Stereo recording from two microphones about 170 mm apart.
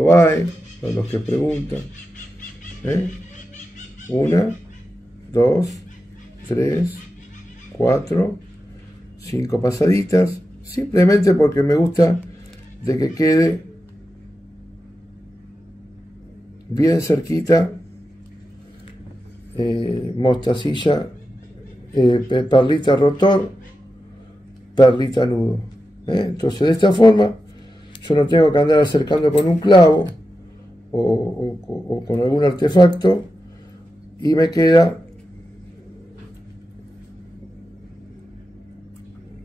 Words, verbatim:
Para los que preguntan. ¿Eh? Una, dos, tres, cuatro, cinco pasaditas. Simplemente porque me gusta de que quede bien cerquita eh, mostacilla, eh, perlita rotor, perlita nudo. ¿eh? Entonces de esta forma yo no tengo que andar acercando con un clavo o, o, o con algún artefacto y me queda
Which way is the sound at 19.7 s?
30° left (ahead or behind).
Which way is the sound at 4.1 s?
20° left (ahead or behind).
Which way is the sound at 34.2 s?
20° left (ahead or behind).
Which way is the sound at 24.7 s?
25° left (ahead or behind).